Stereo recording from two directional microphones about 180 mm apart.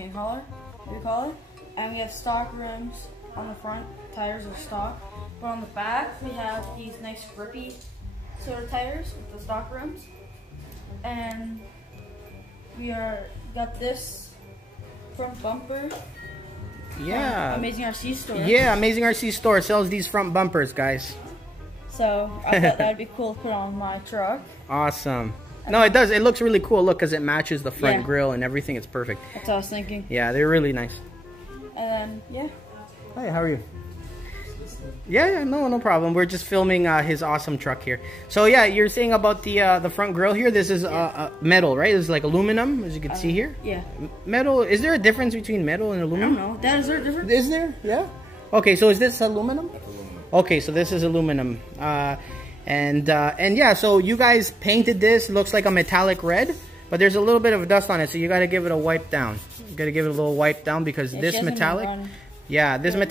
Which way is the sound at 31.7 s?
25° left (ahead or behind).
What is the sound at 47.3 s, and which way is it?
A woman's voice, 20° right (ahead or behind).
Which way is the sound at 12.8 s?
20° left (ahead or behind).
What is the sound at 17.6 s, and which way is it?
A woman's voice, 50° left (ahead or behind).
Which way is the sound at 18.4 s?
5° left (ahead or behind).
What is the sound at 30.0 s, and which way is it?
Speech, 10° left (ahead or behind).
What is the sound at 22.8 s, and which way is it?
Speech, 35° left (ahead or behind).